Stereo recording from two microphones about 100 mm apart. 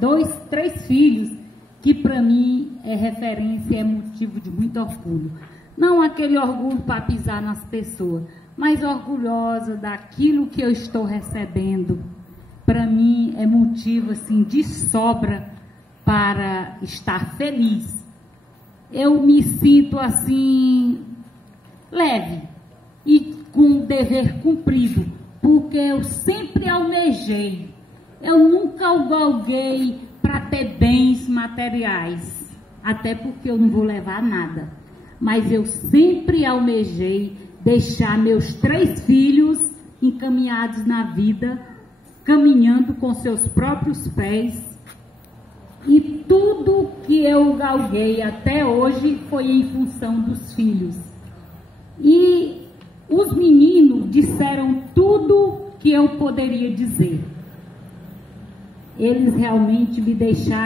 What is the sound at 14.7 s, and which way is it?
A man's voice, 40° left (ahead or behind).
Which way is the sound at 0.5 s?
45° left (ahead or behind).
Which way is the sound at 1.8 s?
45° left (ahead or behind).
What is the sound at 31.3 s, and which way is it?
A woman's voice, 40° left (ahead or behind).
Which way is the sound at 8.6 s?
40° left (ahead or behind).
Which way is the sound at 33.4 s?
35° left (ahead or behind).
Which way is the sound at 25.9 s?
45° left (ahead or behind).